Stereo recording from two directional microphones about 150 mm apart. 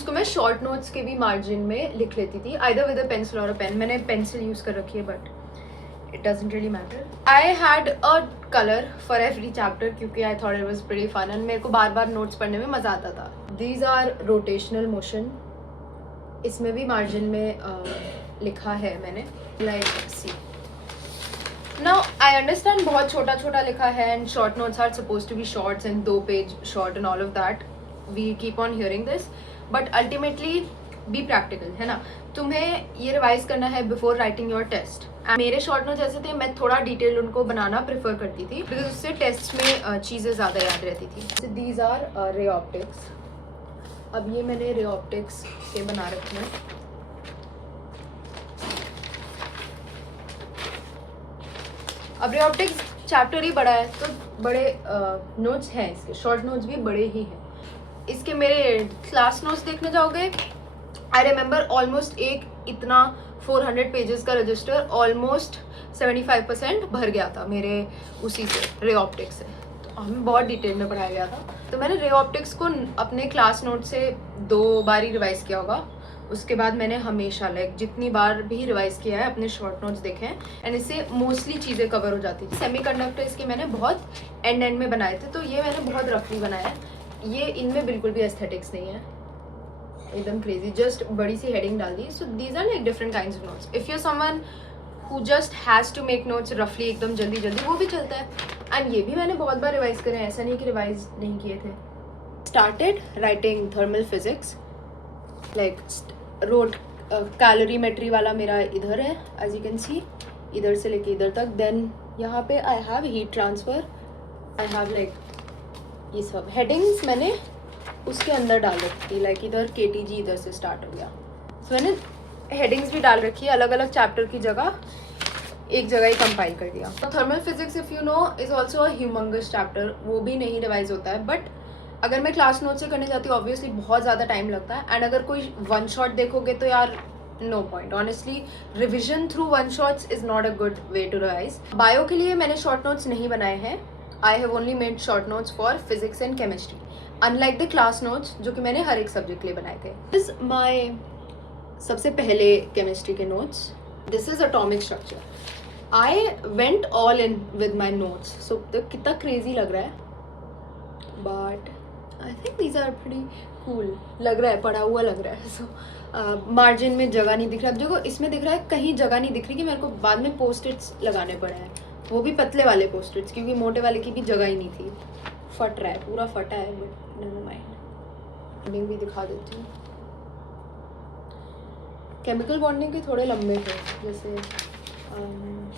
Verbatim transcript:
उसको मैं short notes के भी मार्जिन में लिख लेती थी, आइदर विद अ पेंसिल और अ पेन. मैंने पेंसिल यूज़ कर रखी है but it doesn't really matter. I had a colour for every chapter क्योंकि I thought it was pretty fun and मेरे को बार बार नोट्स पढ़ने में मज़ा आता था. These are rotational motion. इसमें भी मार्जिन में uh, लिखा है मैंने, like C. Now I understand बहुत छोटा छोटा लिखा है and short notes are suppose to be shorts and दो page short and all of that. We keep on hearing this but ultimately be practical, है ना. तुम्हें ये रिवाइज करना है बिफोर राइटिंग योर टेस्ट. मेरे शॉर्ट नोट्स ऐसे थे, मैं थोड़ा डिटेल उनको बनाना प्रेफर करती थी बिकॉज उससे टेस्ट में चीज़ें ज़्यादा याद रहती थी. These are ray optics. अब ये मैंने रे ऑप्टिक्स के बना रखे हैं. अब रे ऑप्टिक्स चैप्टर ही बड़ा है तो बड़े नोट्स uh, हैं इसके, शॉर्ट नोट्स भी बड़े ही हैं. इसके मेरे क्लास नोट्स देखने जाओगे, आई रिमेंबर ऑलमोस्ट एक इतना फोर हंड्रेड पेजेस का register almost seventy five percent भर गया था मेरे उसी से, रे ऑप्टिक्स से. तो हमें बहुत डिटेल में पढ़ाया गया था. तो मैंने रे ऑप्टिक्स को अपने क्लास नोट से दो बार ही रिवाइज़ किया होगा. उसके बाद मैंने हमेशा लाइक जितनी बार भी रिवाइज़ किया है अपने शॉर्ट नोट्स देखे हैं एंड इससे मोस्टली चीज़ें कवर हो जाती थी. सेमीकंडक्टर इसके मैंने बहुत एंड एंड में बनाए थे तो ये मैंने बहुत रफली बनाया है. ये इनमें बिल्कुल भी एस्थेटिक्स नहीं है, एकदम क्रेजी, जस्ट बड़ी सी हेडिंग डाल दी. So these are like different kinds of notes. If you someone who just has to make notes रफली एकदम जल्दी जल्दी, वो भी चलता है. एंड ये भी मैंने बहुत बार रिवाइज़ करे हैं, ऐसा नहीं कि रिवाइज नहीं किए थे. Started writing thermal physics, like road calorimetry वाला मेरा इधर है एज यू कैन सी, इधर से लेके इधर तक. देन यहाँ पे I have heat transfer, I have like ये सब हेडिंग्स मैंने उसके अंदर डाल रखी थी. लाइक इधर के टी जी इधर से स्टार्ट हो गया. तो मैंने हेडिंग्स भी डाल रखी है अलग अलग चैप्टर की जगह, एक जगह ही कंपाइल कर दिया. तो thermal physics if you know is also a humongous chapter. वो भी नहीं रिवाइज होता है बट अगर मैं क्लास नोट से करने जाती हूँ ऑब्वियसली बहुत ज़्यादा टाइम लगता है. एंड अगर कोई वन शॉट देखोगे तो यार no point. Honestly revision through one shots is not a good way to revise. Bio के लिए मैंने शॉर्ट नोट्स नहीं बनाए हैं. I have only made short notes for physics and chemistry unlike the class notes जो कि मैंने हर एक सब्जेक्ट के लिए बनाए थे. दिस माई सबसे पहले केमिस्ट्री के notes. This is atomic structure. I went all in with my notes. सो तो कितना क्रेजी लग रहा है but I think these are pretty cool. लग रहा है, पढ़ा हुआ लग रहा है. सो मार्जिन में जगह नहीं दिख रहा. अब देखो इसमें दिख रहा है कहीं जगह नहीं दिख रही कि मेरे को बाद में पोस्ट इट्स लगाने पड़े हैं, वो भी पतले वाले पोस्ट इट्स क्योंकि मोटे वाले की भी जगह ही नहीं थी. फट रहा है, पूरा फटा है बट नेवर माइंड. बॉन्डिंग भी दिखा देती हूँ. केमिकल बॉन्डिंग के थोड़े लंबे थे जैसे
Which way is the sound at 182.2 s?
45° left (ahead or behind).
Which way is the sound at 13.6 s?
10° right (ahead or behind).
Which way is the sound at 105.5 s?
30° left (ahead or behind).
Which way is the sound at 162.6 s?
50° left (ahead or behind).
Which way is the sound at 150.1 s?
45° left (ahead or behind).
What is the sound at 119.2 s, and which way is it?
Speech, 50° left (ahead or behind).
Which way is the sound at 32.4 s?
5° left (ahead or behind).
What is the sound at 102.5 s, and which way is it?
A woman's voice, 50° left (ahead or behind).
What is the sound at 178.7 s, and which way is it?
A woman's voice, centre (ahead or behind).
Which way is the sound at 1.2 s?
5° left (ahead or behind).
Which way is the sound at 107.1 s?
50° left (ahead or behind).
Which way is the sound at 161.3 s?
50° left (ahead or behind).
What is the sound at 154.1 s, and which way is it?
A woman's voice, 35° left (ahead or behind).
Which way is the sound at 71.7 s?
10° left (ahead or behind).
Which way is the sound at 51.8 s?
10° left (ahead or behind).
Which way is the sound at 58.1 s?
5° left (ahead or behind).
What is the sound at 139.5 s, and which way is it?
A woman's voice, 15° left (ahead or behind).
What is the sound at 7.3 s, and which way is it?
A woman's voice, centre (ahead or behind).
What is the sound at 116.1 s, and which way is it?
A woman's voice, 35° left (ahead or behind).